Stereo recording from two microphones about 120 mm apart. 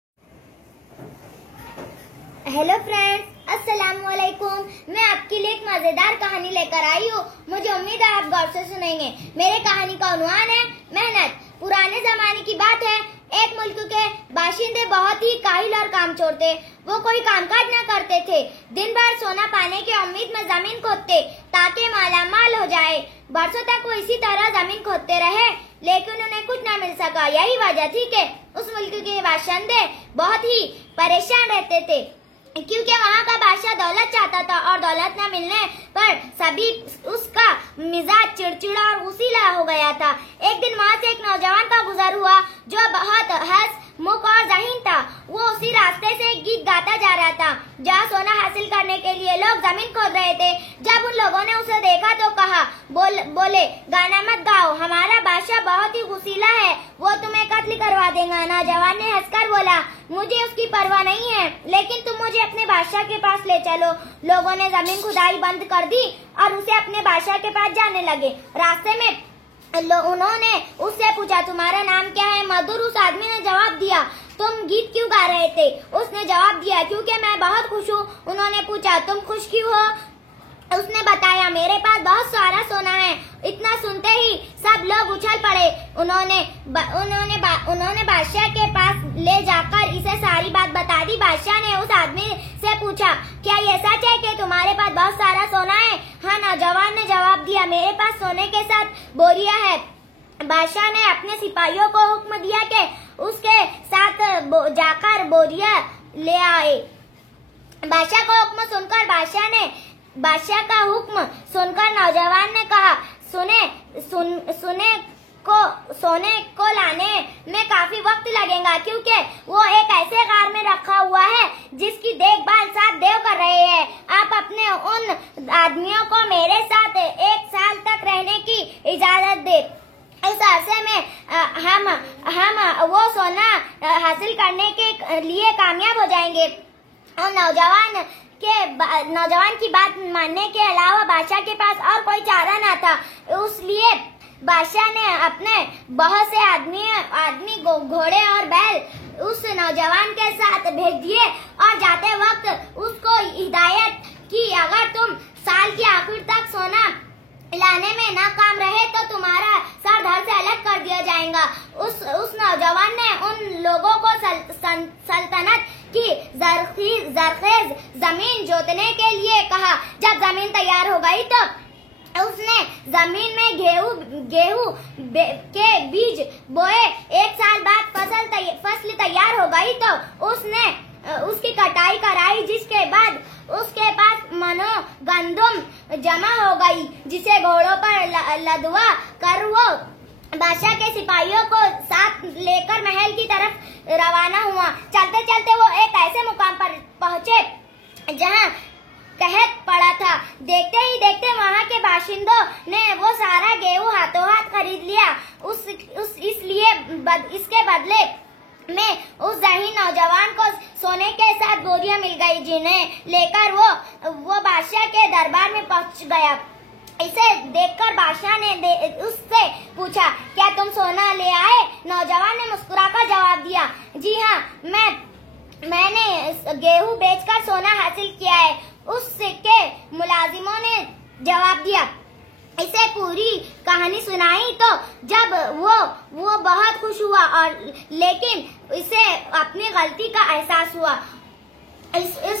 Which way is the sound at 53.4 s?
10° right (ahead or behind).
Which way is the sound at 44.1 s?
20° right (ahead or behind).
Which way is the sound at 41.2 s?
15° right (ahead or behind).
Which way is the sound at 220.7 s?
25° right (ahead or behind).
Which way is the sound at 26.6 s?
5° right (ahead or behind).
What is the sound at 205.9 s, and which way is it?
A child's voice, 15° right (ahead or behind).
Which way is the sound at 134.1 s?
10° right (ahead or behind).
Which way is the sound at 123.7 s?
10° right (ahead or behind).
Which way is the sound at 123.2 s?
20° right (ahead or behind).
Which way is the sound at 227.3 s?
15° right (ahead or behind).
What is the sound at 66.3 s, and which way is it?
A child's voice, 20° right (ahead or behind).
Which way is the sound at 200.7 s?
20° right (ahead or behind).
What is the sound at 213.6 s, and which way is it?
A child's voice, 30° right (ahead or behind).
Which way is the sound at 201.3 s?
25° right (ahead or behind).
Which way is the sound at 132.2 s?
15° right (ahead or behind).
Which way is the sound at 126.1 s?
30° right (ahead or behind).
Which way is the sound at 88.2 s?
15° right (ahead or behind).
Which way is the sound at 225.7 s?
40° right (ahead or behind).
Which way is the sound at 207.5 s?
25° right (ahead or behind).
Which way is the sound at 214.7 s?
20° right (ahead or behind).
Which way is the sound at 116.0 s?
20° right (ahead or behind).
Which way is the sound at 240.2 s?
15° right (ahead or behind).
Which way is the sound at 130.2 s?
20° right (ahead or behind).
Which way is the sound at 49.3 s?
10° right (ahead or behind).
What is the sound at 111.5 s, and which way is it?
A child's voice, 15° right (ahead or behind).